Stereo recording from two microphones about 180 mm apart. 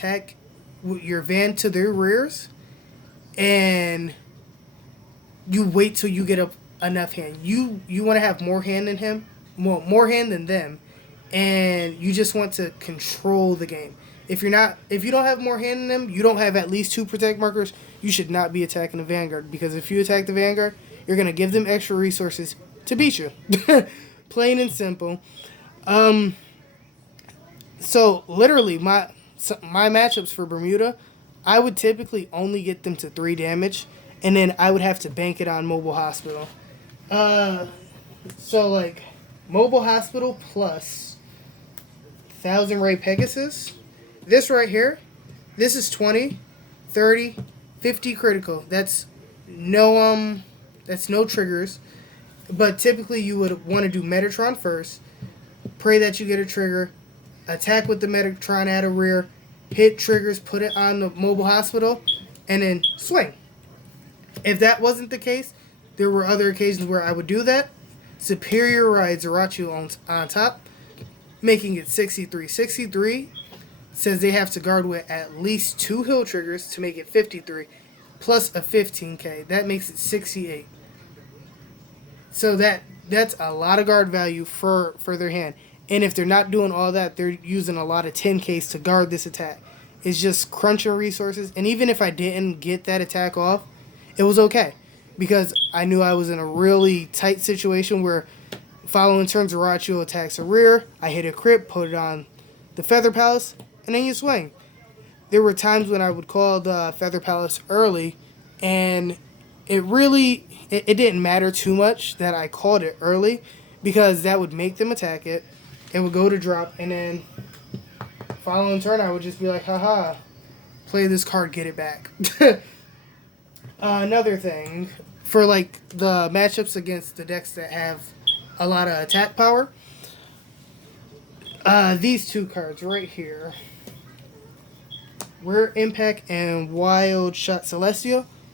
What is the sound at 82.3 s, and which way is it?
Speech, 55° left (ahead or behind).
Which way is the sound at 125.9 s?
30° left (ahead or behind).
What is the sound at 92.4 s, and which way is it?
Speech, 45° left (ahead or behind).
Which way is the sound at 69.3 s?
55° left (ahead or behind).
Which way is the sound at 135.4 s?
45° left (ahead or behind).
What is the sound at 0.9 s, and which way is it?
Speech, 60° left (ahead or behind).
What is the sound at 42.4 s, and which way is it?
Speech, 45° left (ahead or behind).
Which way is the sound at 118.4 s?
45° left (ahead or behind).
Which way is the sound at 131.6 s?
50° left (ahead or behind).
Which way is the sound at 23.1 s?
40° left (ahead or behind).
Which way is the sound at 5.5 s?
55° left (ahead or behind).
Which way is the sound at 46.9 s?
55° left (ahead or behind).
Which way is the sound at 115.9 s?
50° left (ahead or behind).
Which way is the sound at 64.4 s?
55° left (ahead or behind).